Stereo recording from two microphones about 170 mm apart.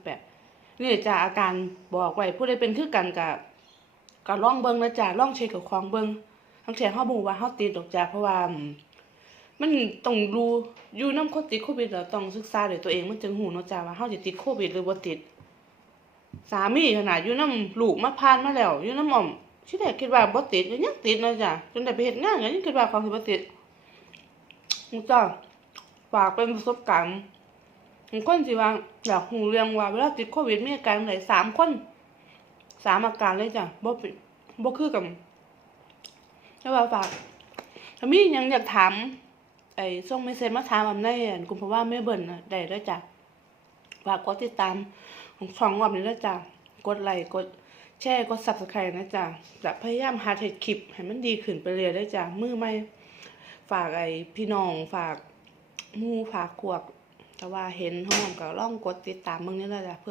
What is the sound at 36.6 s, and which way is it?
A woman's voice, 10° left (ahead or behind).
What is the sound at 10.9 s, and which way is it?
A woman's voice, 10° left (ahead or behind).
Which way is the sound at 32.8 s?
10° left (ahead or behind).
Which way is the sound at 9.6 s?
35° right (ahead or behind).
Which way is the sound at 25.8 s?
10° left (ahead or behind).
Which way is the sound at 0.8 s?
10° left (ahead or behind).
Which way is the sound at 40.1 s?
10° left (ahead or behind).